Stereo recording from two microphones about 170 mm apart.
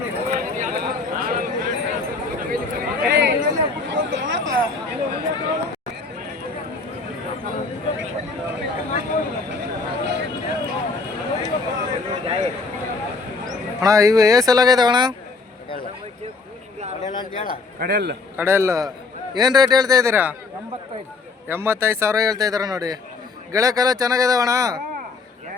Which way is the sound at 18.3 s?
15° right (ahead or behind).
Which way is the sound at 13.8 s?
20° right (ahead or behind).